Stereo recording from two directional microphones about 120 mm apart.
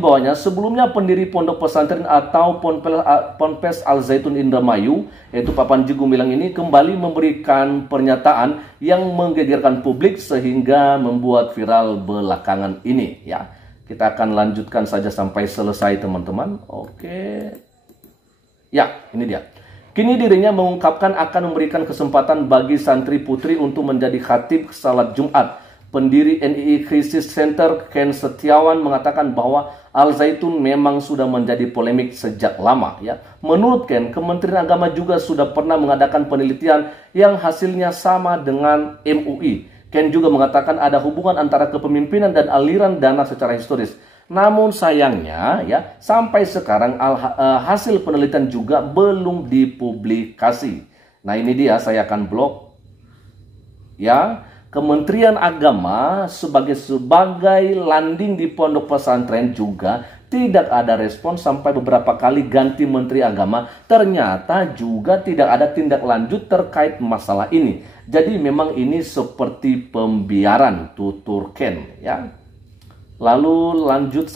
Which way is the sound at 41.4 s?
15° right (ahead or behind).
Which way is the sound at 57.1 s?
15° right (ahead or behind).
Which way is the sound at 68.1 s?
10° right (ahead or behind).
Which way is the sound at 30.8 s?
5° right (ahead or behind).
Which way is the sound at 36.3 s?
25° right (ahead or behind).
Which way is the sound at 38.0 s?
20° right (ahead or behind).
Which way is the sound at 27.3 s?
10° right (ahead or behind).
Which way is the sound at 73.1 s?
10° right (ahead or behind).